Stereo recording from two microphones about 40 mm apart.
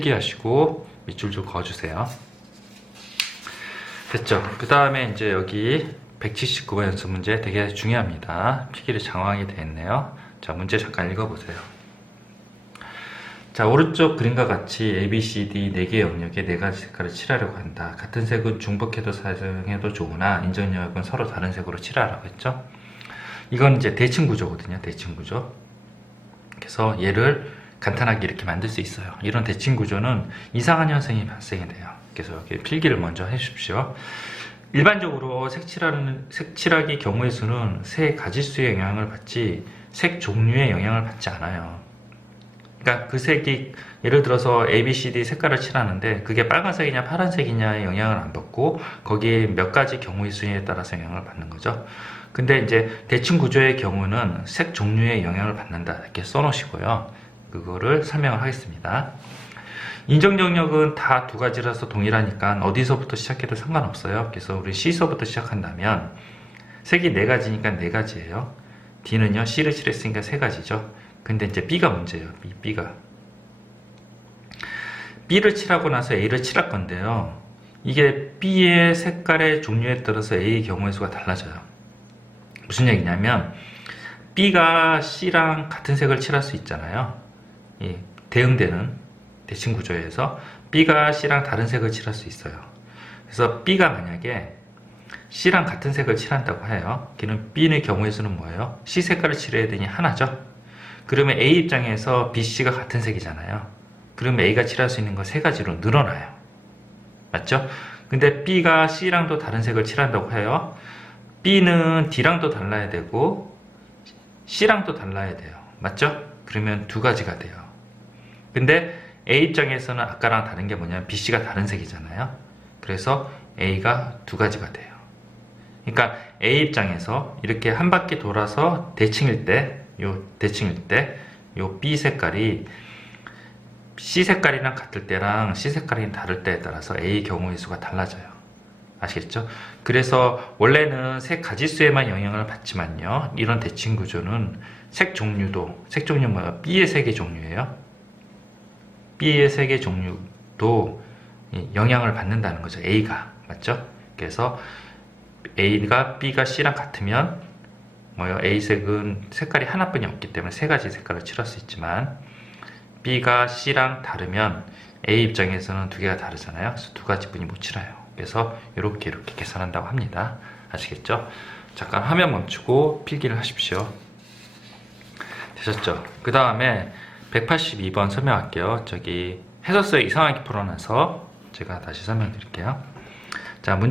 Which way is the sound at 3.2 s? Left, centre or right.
Centre.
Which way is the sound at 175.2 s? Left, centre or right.
Centre.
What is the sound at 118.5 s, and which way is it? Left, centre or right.
Speech, centre.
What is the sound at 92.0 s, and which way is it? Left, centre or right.
Speech, centre.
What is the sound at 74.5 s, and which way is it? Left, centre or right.
Speech, centre.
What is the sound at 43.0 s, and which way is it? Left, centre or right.
Speech, centre.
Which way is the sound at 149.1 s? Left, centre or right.
Centre.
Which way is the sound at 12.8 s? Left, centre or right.
Centre.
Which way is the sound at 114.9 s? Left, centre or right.
Centre.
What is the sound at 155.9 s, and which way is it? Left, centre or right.
A man's voice, centre.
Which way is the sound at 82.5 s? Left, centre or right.
Centre.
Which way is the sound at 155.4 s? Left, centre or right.
Centre.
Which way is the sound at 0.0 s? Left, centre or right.
Centre.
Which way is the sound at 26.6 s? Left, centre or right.
Centre.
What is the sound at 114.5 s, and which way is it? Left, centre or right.
Speech, centre.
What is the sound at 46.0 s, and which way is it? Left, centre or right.
Speech, centre.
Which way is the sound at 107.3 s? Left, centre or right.
Centre.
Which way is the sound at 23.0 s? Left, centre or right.
Centre.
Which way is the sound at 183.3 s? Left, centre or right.
Centre.